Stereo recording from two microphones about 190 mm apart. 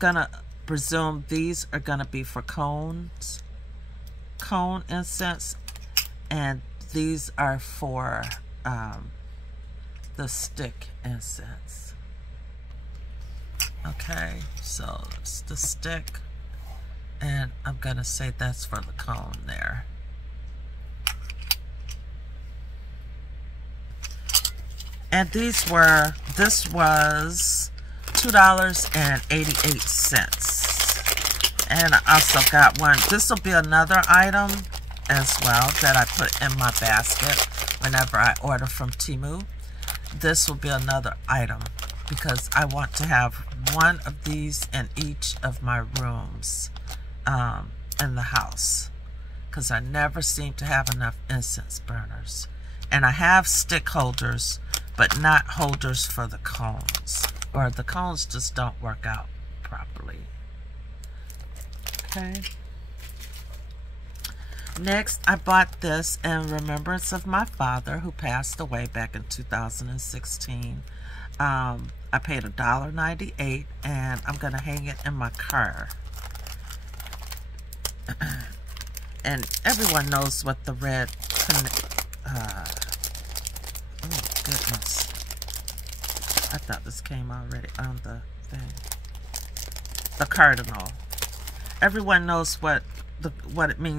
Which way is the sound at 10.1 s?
Centre (ahead or behind).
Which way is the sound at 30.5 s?
15° right (ahead or behind).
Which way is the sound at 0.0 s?
Centre (ahead or behind).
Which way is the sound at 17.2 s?
Centre (ahead or behind).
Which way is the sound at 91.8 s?
Centre (ahead or behind).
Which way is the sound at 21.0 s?
15° right (ahead or behind).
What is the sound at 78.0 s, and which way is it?
Speech, 5° left (ahead or behind).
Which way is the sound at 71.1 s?
Centre (ahead or behind).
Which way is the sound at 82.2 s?
Centre (ahead or behind).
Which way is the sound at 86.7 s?
Centre (ahead or behind).